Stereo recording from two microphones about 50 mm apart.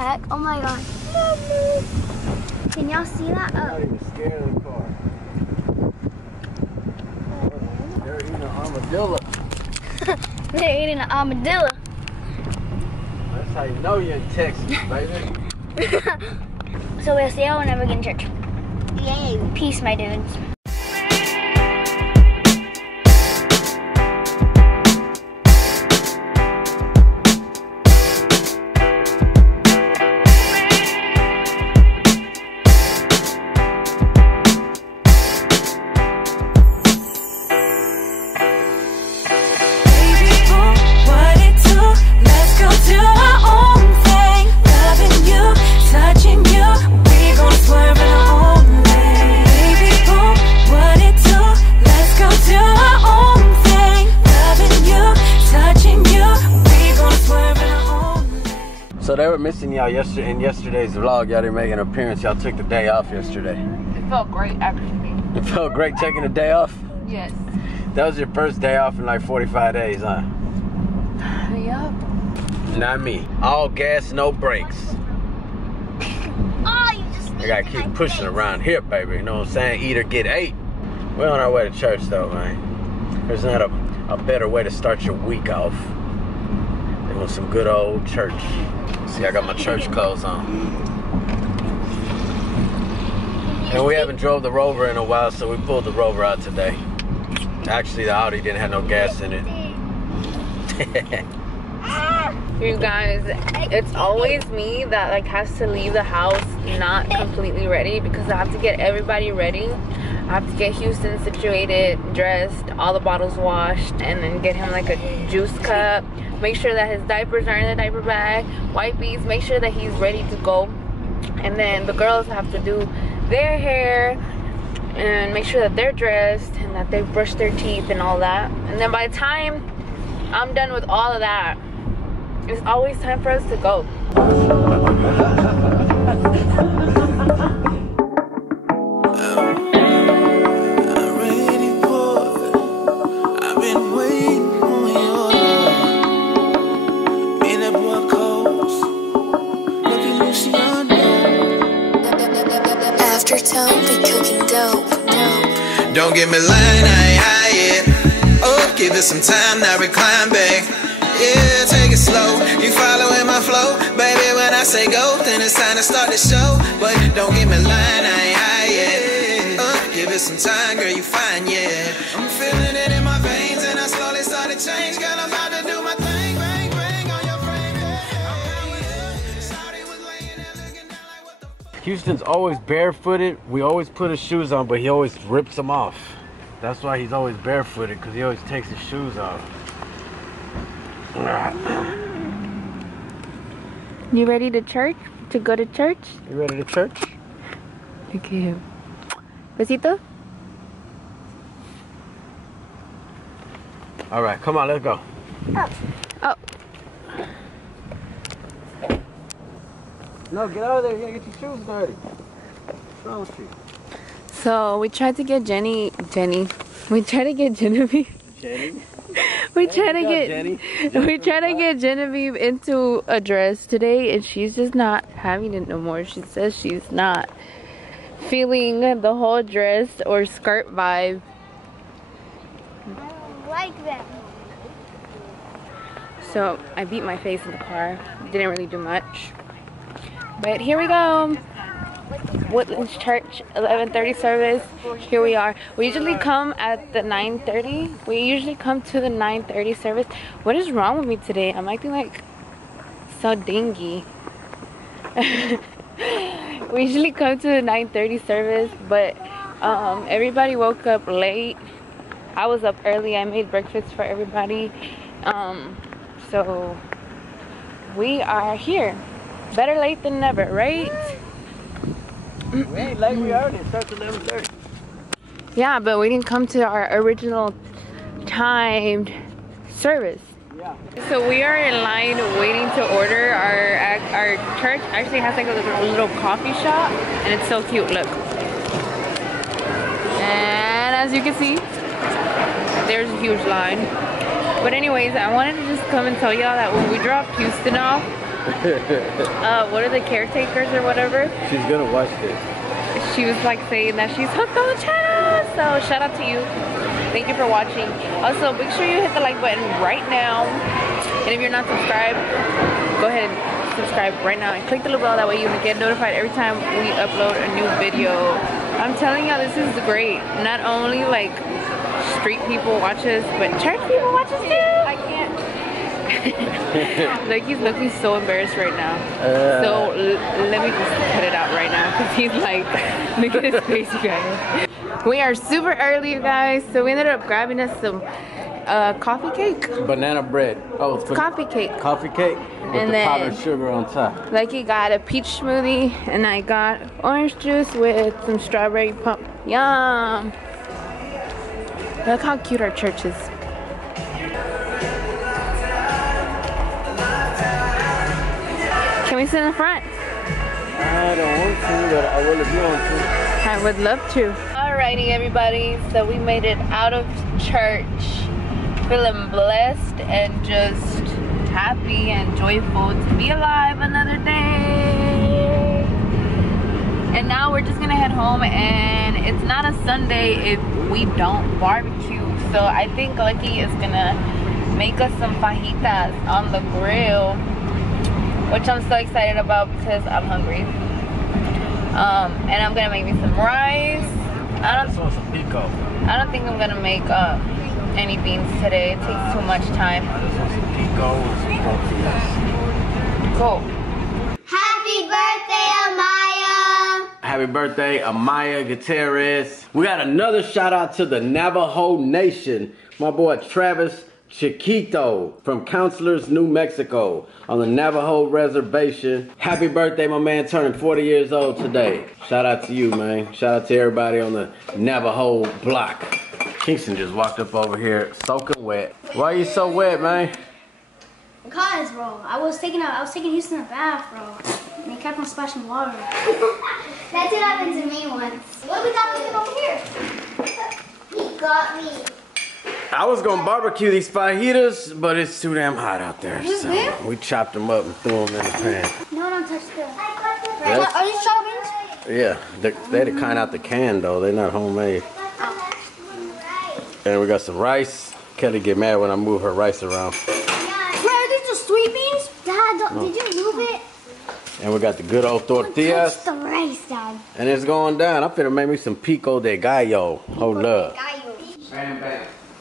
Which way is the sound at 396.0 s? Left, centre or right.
Centre.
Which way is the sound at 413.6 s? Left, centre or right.
Centre.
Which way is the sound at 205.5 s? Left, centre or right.
Right.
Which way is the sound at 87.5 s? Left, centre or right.
Centre.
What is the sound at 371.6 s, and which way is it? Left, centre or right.
Speech, centre.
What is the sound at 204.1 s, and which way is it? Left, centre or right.
Speech, right.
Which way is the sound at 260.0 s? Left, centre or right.
Centre.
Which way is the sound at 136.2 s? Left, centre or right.
Centre.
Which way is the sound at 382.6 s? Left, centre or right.
Centre.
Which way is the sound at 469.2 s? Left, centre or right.
Right.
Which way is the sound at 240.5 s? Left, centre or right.
Centre.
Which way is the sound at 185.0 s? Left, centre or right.
Right.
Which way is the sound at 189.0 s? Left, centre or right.
Right.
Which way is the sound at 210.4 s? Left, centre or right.
Right.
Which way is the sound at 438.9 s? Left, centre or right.
Centre.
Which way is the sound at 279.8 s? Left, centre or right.
Right.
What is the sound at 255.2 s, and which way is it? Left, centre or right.
Speech, centre.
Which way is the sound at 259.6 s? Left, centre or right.
Centre.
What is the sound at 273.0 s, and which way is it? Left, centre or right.
Speech, left.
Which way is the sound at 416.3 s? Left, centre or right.
Centre.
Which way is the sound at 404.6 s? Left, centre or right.
Centre.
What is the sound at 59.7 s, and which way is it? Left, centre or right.
Speech, centre.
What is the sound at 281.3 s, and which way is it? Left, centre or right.
Speech, centre.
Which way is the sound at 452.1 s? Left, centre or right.
Centre.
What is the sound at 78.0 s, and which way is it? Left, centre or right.
Speech, centre.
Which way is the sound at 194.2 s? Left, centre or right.
Right.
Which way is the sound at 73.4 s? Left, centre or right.
Centre.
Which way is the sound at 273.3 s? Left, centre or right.
Left.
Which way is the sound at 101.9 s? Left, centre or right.
Centre.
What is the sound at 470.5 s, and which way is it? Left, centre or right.
Speech, right.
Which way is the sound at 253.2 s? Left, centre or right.
Centre.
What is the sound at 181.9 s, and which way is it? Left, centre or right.
Speech, right.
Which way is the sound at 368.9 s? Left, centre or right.
Centre.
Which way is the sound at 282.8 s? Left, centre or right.
Right.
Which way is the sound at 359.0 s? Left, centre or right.
Right.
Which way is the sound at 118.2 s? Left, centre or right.
Centre.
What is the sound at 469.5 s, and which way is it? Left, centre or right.
Speech, centre.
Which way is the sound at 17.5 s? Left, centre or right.
Centre.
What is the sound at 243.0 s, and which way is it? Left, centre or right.
A woman's voice, centre.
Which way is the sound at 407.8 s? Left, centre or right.
Centre.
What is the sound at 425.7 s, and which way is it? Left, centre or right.
A man's voice, centre.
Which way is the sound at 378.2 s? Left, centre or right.
Centre.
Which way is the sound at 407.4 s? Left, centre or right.
Centre.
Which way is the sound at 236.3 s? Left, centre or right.
Right.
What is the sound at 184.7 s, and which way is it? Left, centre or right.
Speech, centre.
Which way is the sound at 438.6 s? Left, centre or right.
Right.